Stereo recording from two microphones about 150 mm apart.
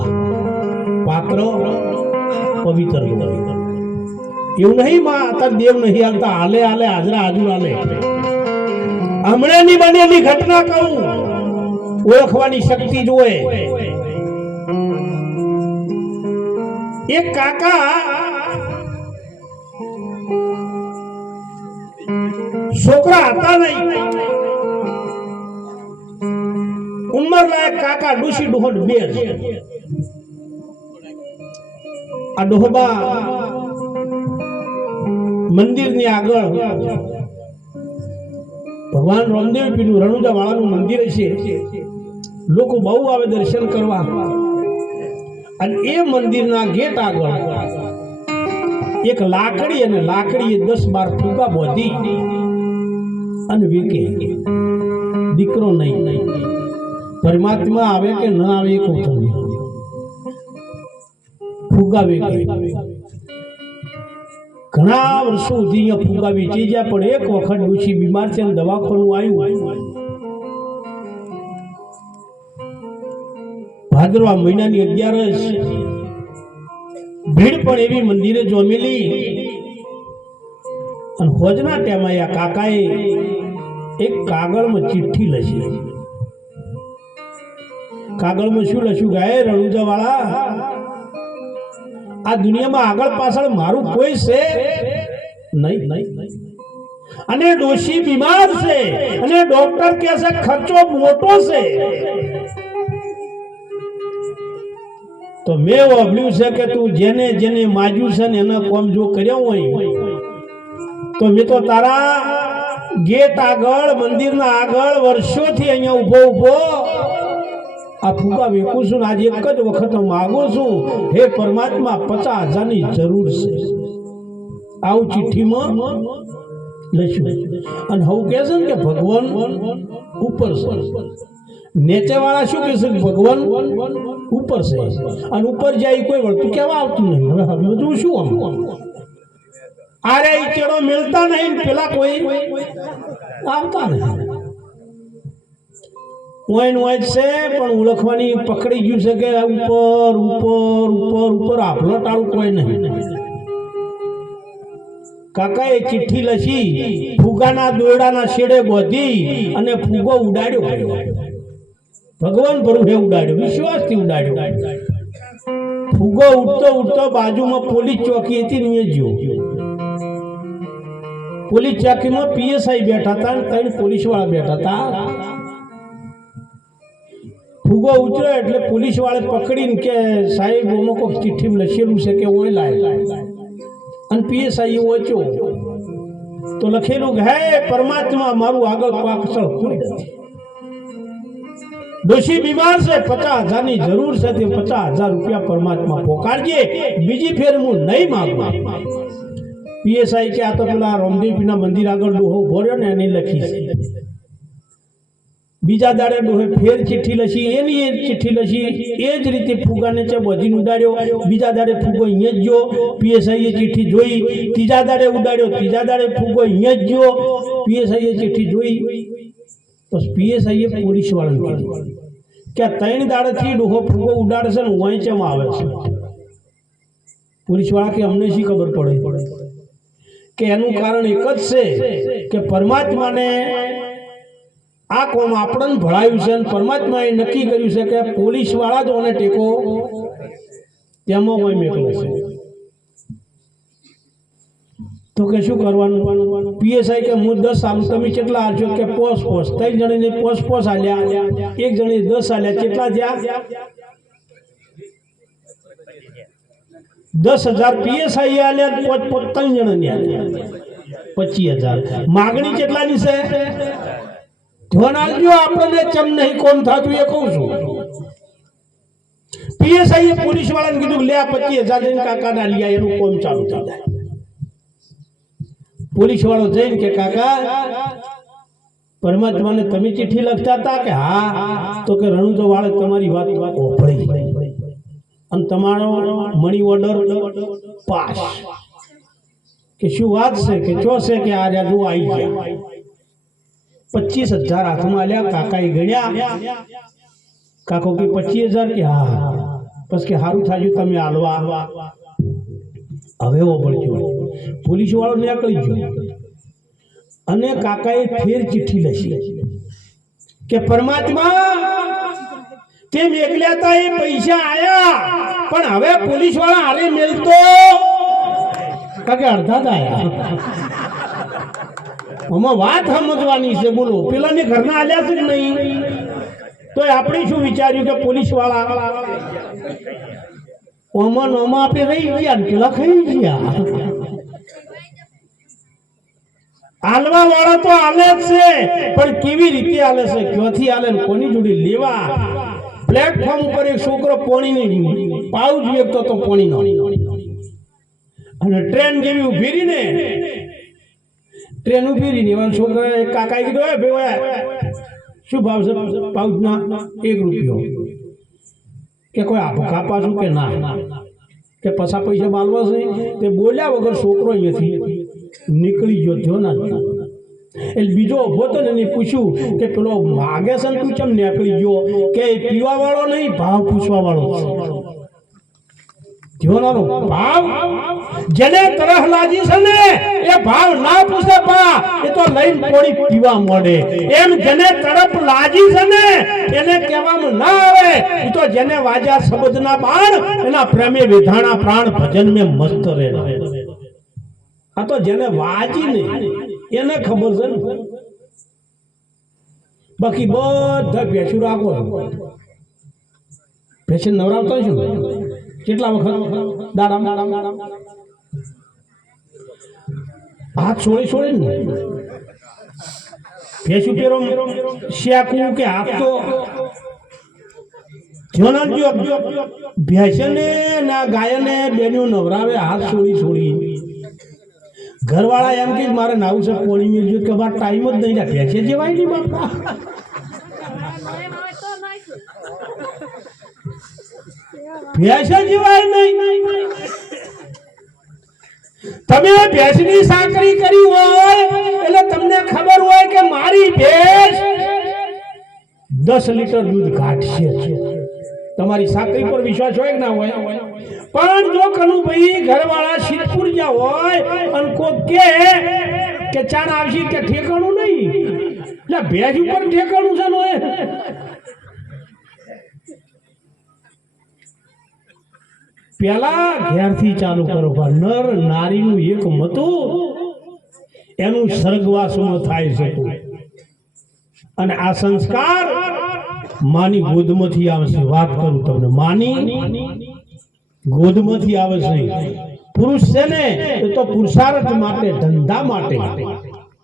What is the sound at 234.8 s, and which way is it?
A man's voice, 5° left (ahead or behind).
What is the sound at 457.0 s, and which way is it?
A man's voice, 10° left (ahead or behind).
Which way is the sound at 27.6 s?
10° left (ahead or behind).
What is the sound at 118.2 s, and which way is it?
A man's voice, 10° left (ahead or behind).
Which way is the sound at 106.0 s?
5° left (ahead or behind).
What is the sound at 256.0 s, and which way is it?
Speech, 50° right (ahead or behind).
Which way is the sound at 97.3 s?
5° left (ahead or behind).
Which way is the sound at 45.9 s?
10° left (ahead or behind).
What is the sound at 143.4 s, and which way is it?
Mantra, 10° left (ahead or behind).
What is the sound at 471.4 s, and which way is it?
A man's voice, 10° left (ahead or behind).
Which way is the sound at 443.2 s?
10° left (ahead or behind).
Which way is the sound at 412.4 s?
30° right (ahead or behind).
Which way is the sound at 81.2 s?
10° left (ahead or behind).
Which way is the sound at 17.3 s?
15° left (ahead or behind).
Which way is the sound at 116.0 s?
10° left (ahead or behind).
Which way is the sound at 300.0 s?
10° left (ahead or behind).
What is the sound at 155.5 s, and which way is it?
Mantra, 10° left (ahead or behind).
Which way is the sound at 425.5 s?
5° left (ahead or behind).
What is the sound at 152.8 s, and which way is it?
Music, 10° left (ahead or behind).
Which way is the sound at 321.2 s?
25° right (ahead or behind).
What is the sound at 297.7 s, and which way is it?
A man's voice, 10° left (ahead or behind).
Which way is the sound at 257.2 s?
5° left (ahead or behind).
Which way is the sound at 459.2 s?
10° left (ahead or behind).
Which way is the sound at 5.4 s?
15° left (ahead or behind).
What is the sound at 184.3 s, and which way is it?
A man's voice, 5° left (ahead or behind).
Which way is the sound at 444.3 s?
10° left (ahead or behind).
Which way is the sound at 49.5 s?
5° left (ahead or behind).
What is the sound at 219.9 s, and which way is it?
A man's voice, 5° left (ahead or behind).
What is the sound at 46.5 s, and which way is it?
Speech, 10° left (ahead or behind).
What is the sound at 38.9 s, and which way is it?
A man's voice, 10° left (ahead or behind).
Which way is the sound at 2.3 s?
20° left (ahead or behind).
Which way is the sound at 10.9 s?
15° left (ahead or behind).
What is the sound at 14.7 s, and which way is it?
Music, 50° left (ahead or behind).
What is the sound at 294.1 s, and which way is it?
A man's voice, 10° left (ahead or behind).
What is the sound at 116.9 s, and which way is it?
Music, 10° left (ahead or behind).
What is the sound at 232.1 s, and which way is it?
A man's voice, 5° left (ahead or behind).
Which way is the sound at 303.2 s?
10° left (ahead or behind).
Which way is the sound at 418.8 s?
10° left (ahead or behind).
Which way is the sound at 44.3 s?
10° left (ahead or behind).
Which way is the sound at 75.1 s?
5° left (ahead or behind).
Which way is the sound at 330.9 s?
10° left (ahead or behind).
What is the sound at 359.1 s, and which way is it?
A man's voice, 10° left (ahead or behind).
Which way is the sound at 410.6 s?
5° left (ahead or behind).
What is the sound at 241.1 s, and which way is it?
A man's voice, 5° left (ahead or behind).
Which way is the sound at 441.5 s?
5° left (ahead or behind).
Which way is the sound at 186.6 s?
5° left (ahead or behind).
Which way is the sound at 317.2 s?
5° left (ahead or behind).